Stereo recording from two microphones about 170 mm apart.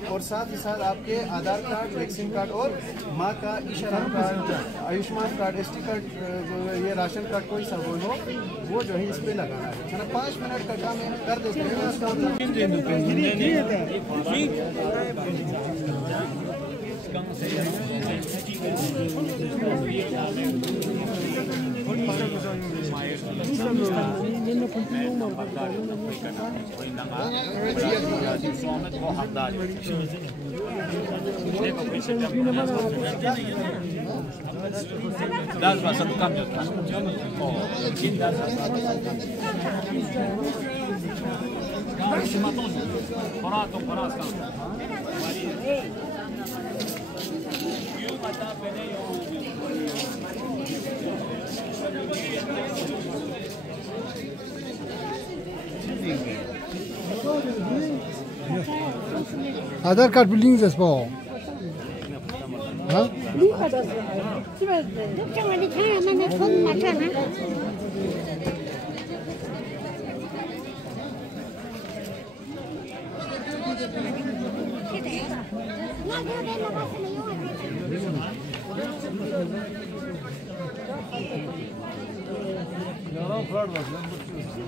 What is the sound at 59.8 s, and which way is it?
Speech, 25° left (ahead or behind).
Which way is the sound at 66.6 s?
5° right (ahead or behind).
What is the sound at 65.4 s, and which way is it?
Speech, 35° right (ahead or behind).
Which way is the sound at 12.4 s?
85° left.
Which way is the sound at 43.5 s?
10° left (ahead or behind).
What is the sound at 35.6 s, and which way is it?
Speech, 25° left (ahead or behind).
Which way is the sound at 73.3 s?
35° left (ahead or behind).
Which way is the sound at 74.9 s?
45° left (ahead or behind).